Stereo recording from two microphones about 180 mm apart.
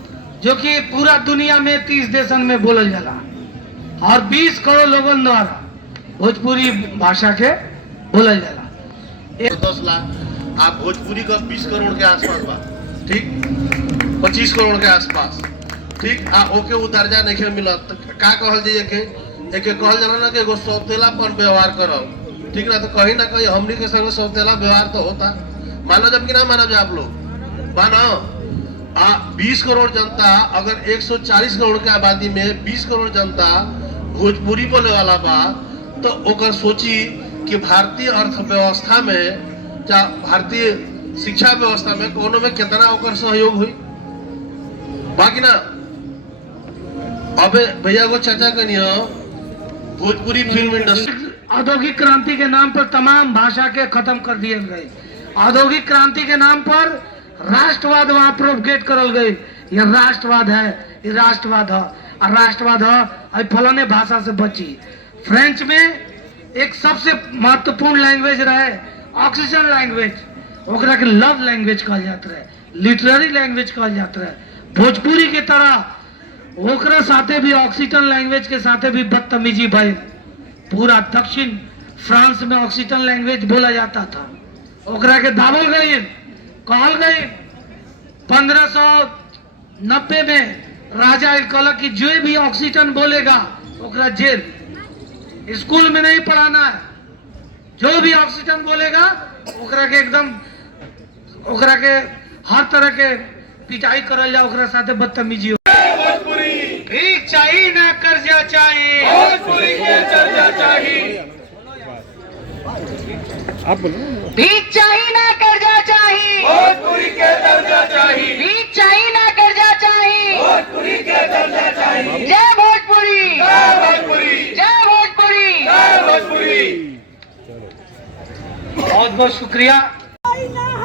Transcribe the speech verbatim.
जो कि पूरा दुनिया में तीस देशन में बोलल जाला और बीस करोड़ लोगन द्वारा भोजपुरी भाषा के बोलल जाला। दस लाख आप भोजपुरी का बीस करोड़ के आसपास बा, ठीक, पच्चीस करोड़ के आसपास, ठीक। आ ओके वो दर्जा नहीं मिला का कहल जाइए के एक कहल जाला ना कि एगो सौतेला पर व्यवहार करो, ठीक ना। तो कहीं ना कहीं हमनी के संग सौतेला व्यवहार तो होता, मानो जब कि ना मानो जब आप लोग मानो आ बीस करोड़ जनता, अगर एक सौ चालीस करोड़ के आबादी में बीस करोड़ जनता भोजपुरी बोले वाला बा, तो ओकर सोची कि भारतीय अर्थव्यवस्था में या भारतीय शिक्षा व्यवस्था में कोनो में कितना ओकर सहयोग हुई बाकी ना। अबे भैया को चाचा कनी भोजपुरी फिल्म इंडस्ट्री औद्योगिक क्रांति के नाम पर तमाम भाषा के खत्म कर दिए गए। औद्योगिक क्रांति के नाम पर राष्ट्रवाद वहां प्रोपगेट करल गई। ये राष्ट्रवाद है, ये राष्ट्रवाद है और राष्ट्रवाद है फलाने भाषा से बची। फ्रेंच में एक सबसे महत्वपूर्ण लैंग्वेज रहे ऑक्सीजन लैंग्वेज, ओकरा के लव लैंग्वेज कहल जाता है, लिटरेरी लैंग्वेज कहल जाता है। भोजपुरी के तरह ओकरा साथे भी ऑक्सीजन लैंग्वेज के साथे भी बदतमीजी भई। पूरा दक्षिण फ्रांस में ऑक्सीजन लैंग्वेज बोला जाता था, ओकरा के दाबल गई, कहल गई। पंद्रह सौ नब्बे में राजा कहला कि जो भी ऑक्सीजन बोलेगा ओकरा जेल, स्कूल में नहीं पढ़ाना है, जो भी ऑक्सीजन बोलेगा ओकरा के एकदम ओकरा के हर तरह के पिटाई करल जाए, ओकरा साथे बदतमीजी। भीख चाहिए ना कर्जा चाहिए, भोजपुरी के चर्चा चाहिए। आप बोलो। भीख चाहिए ना कर्जा चाहिए, भोजपुरी के चर्चा चाहिए। भीख चाहिए ना कर्जा चाहिए, भोजपुरी के चर्चा चाहिए। जय भोजपुरी, जय भोजपुरी, जय भोजपुरी, जय भोजपुरी। बहुत बहुत शुक्रिया।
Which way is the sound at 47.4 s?
60° left (ahead or behind).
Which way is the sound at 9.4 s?
70° left (ahead or behind).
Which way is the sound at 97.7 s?
65° left (ahead or behind).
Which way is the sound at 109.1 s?
70° left (ahead or behind).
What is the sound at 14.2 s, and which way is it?
A man's voice, 60° left (ahead or behind).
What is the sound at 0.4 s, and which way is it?
A man's voice, 65° left (ahead or behind).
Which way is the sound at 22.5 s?
65° left (ahead or behind).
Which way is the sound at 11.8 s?
55° left (ahead or behind).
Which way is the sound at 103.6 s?
70° left (ahead or behind).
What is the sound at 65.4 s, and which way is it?
A man's voice, 65° left (ahead or behind).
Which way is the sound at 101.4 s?
70° left (ahead or behind).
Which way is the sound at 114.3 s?
55° left (ahead or behind).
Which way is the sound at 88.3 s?
70° left (ahead or behind).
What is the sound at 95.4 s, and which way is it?
A man's voice, 70° left (ahead or behind).